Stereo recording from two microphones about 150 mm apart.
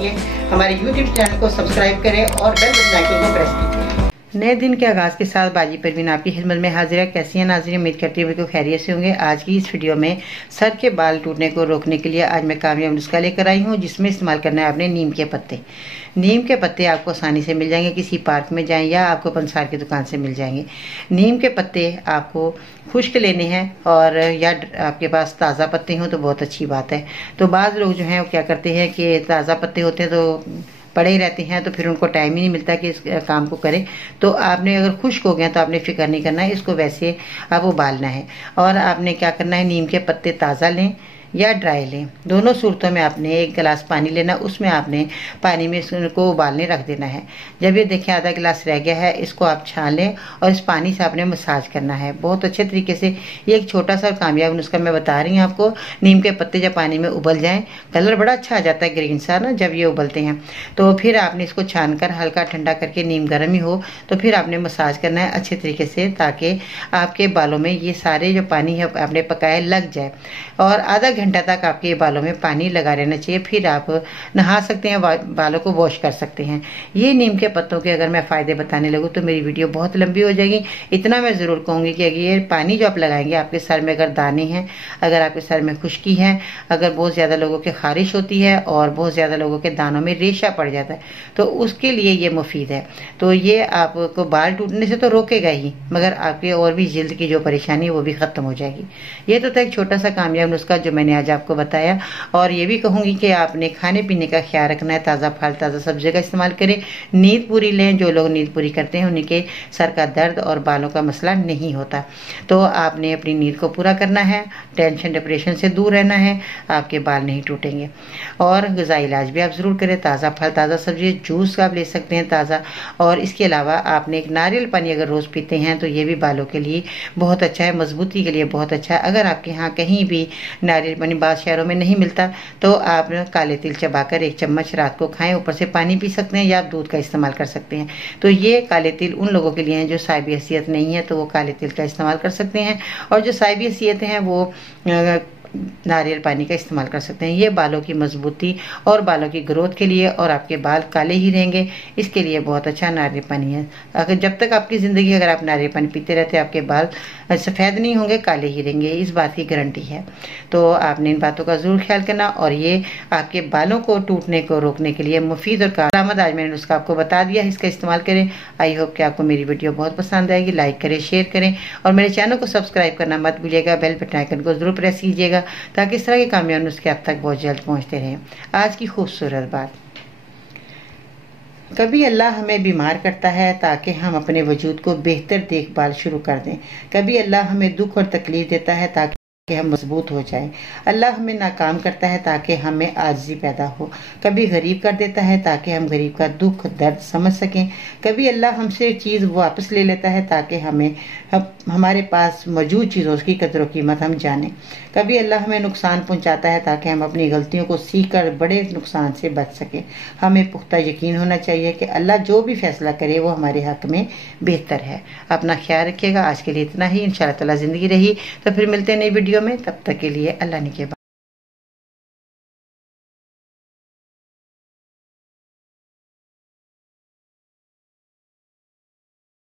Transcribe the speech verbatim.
हमारे YouTube channel को subscribe करें और बेल बटन आइकन को प्रेस कीजिए। नए दिन के आगाज के साथ बाजी परवीन आपकी खिदमत में हाजिर है। कैसी हैं नाज़रीन, उम्मीद करती हुए को खैरियत से होंगे। आज की इस वीडियो में सर के बाल टूटने को रोकने के लिए आज मैं कामयाब नुस्खा लेकर आई हूँ, जिसमें इस्तेमाल करना है आपने नीम के पत्ते। नीम के पत्ते आपको आसानी से मिल जाएंगे, किसी पार्क में जाएं या आपको पंसार की दुकान से मिल जाएंगे। नीम के पत्ते आपको खुश्क लेने हैं और या आपके पास ताज़ा पत्ते हों तो बहुत अच्छी बात है। तो बाज़ लोग जो हैं वो क्या करते हैं कि ताज़ा पत्ते होते हैं तो पड़े ही रहते हैं, तो फिर उनको टाइम ही नहीं मिलता कि इस काम को करें। तो आपने अगर खुश्क हो गया तो आपने फिक्र नहीं करना है, इसको वैसे आप उबालना है। और आपने क्या करना है, नीम के पत्ते ताज़ा लें या ड्राई लें, दोनों सूरतों में आपने एक गिलास पानी लेना, उसमें आपने पानी में इसको उबालने रख देना है। जब ये देखें आधा गिलास रह गया है, इसको आप छान लें और इस पानी से आपने मसाज करना है बहुत अच्छे तरीके से। ये एक छोटा सा कामयाब नुस्खा मैं बता रही हूँ आपको। नीम के पत्ते जब पानी में उबल जाएं, कलर बड़ा अच्छा आ जाता है ग्रीन सा ना जब ये उबलते हैं, तो फिर आपने इसको छान कर हल्का ठंडा करके, नीम गर्म ही हो तो फिर आपने मसाज करना है अच्छे तरीके से, ताकि आपके बालों में ये सारे जो पानी है आपने पकाया लग जाए। और आधा घंटा तक आपके बालों में पानी लगा रहना चाहिए, फिर आप नहा सकते हैं, बालों को वॉश कर सकते हैं। ये नीम के पत्तों के अगर मैं फ़ायदे बताने लगूँ तो मेरी वीडियो बहुत लंबी हो जाएगी। इतना मैं ज़रूर कहूँगी कि अगर ये पानी जो आप लगाएंगे, आपके सर में अगर दाने हैं, अगर आपके सर में खुश्की है, अगर बहुत ज़्यादा लोगों की खारिश होती है और बहुत ज़्यादा लोगों के दानों में रेशा पड़ जाता है, तो उसके लिए ये मुफीद है। तो ये आपको बाल टूटने से तो रोकेगा ही, मगर आपके और भी जल्द की जो परेशानी है वो भी ख़त्म हो जाएगी। ये तो था एक छोटा सा कामयाब नुस्खा जो मैंने आज आपको बताया। और ये भी कहूँगी कि आपने खाने पीने का ख्याल रखना है, ताज़ा फल ताज़ा सब्जी का इस्तेमाल करें, नींद पूरी लें। जो लोग नींद पूरी करते हैं उनके सर का दर्द और बालों का मसला नहीं होता। तो आपने अपनी नींद को पूरा करना है, टेंशन डिप्रेशन से दूर रहना है, आपके बाल नहीं टूटेंगे। और ग़िज़ाई इलाज भी आप ज़रूर करें, ताज़ा फल ताज़ा सब्जी, जूस आप ले सकते हैं ताज़ा। और इसके अलावा आपने एक नारियल पानी अगर रोज़ पीते हैं तो ये भी बालों के लिए बहुत अच्छा है, मजबूती के लिए बहुत अच्छा है। अगर आपके यहाँ कहीं भी नारियल पानी बाद शहरों में नहीं मिलता तो आप काले तिल चबाकर एक चम्मच रात को खाएं, ऊपर से पानी पी सकते हैं या आप दूध का इस्तेमाल कर सकते हैं। तो ये काले तिल उन लोगों के लिए हैं जो साहिबी हैसियत नहीं है, तो वो काले तिल का इस्तेमाल कर सकते हैं, और जो साहिबी हैसियत हैं वो नारियल पानी का इस्तेमाल कर सकते हैं। ये बालों की मजबूती और बालों की ग्रोथ के लिए, और आपके बाल काले ही रहेंगे, इसके लिए बहुत अच्छा नारियल पानी है। अगर जब तक आपकी ज़िंदगी अगर आप नारियल पानी पीते रहते हैं, आपके बाल सफ़ेद नहीं होंगे, काले ही रहेंगे, इस बात की गारंटी है। तो आपने इन बातों का ज़रूर ख्याल करना। और ये आपके बालों को टूटने को रोकने के लिए मुफीद और कारआमद आज मैंने उसका आपको बता दिया, इसका इस्तेमाल करें। आई होप कि आपको मेरी वीडियो बहुत पसंद आएगी। लाइक करें, शेयर करें और मेरे चैनल को सब्सक्राइब करना मत भूलिएगा। बेल बटन आइकन को ज़रूर प्रेस कीजिएगा ताकि इस तरह के कामयाब नुस्खे आप तक बहुत जल्द पहुंचते रहें। आज की खूबसूरत बात, कभी अल्लाह हमें बीमार करता है ताकि हम अपने वजूद को बेहतर देखभाल शुरू कर दें। कभी अल्लाह हमें दुख और तकलीफ देता है ताकि कि हम मजबूत हो जाएं। अल्लाह हमें नाकाम करता है ताकि हमें आजिज़ी पैदा हो। कभी गरीब कर देता है ताकि हम गरीब का दुख दर्द समझ सकें। कभी अल्लाह हमसे चीज़ वापस ले लेता है ताकि हमें हम, हमारे पास मौजूद चीज़ों की कदर कीमत हम जानें। कभी अल्लाह हमें नुकसान पहुंचाता है ताकि हम अपनी गलतियों को सीख कर बड़े नुकसान से बच सकें। हमें पुख्ता यकीन होना चाहिए कि अल्लाह जो भी फैसला करे वो हमारे हक़ में बेहतर है। अपना ख्याल रखिएगा। आज के लिए इतना ही। इंशाअल्लाह ताला ज़िंदगी रही तो फिर मिलते हैं नई वीडियो में। तब तक के लिए अल्लाह निगहबान।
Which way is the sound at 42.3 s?
5° left (ahead or behind).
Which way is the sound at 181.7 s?
20° right (ahead or behind).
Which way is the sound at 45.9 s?
5° right (ahead or behind).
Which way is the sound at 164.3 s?
5° right (ahead or behind).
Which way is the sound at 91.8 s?
10° right (ahead or behind).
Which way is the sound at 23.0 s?
5° left (ahead or behind).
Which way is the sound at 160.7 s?
5° right (ahead or behind).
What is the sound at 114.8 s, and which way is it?
Speech, 10° right (ahead or behind).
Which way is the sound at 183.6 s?
20° right (ahead or behind).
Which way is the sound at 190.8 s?
20° right (ahead or behind).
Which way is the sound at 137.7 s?
5° right (ahead or behind).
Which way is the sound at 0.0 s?
Centre (ahead or behind).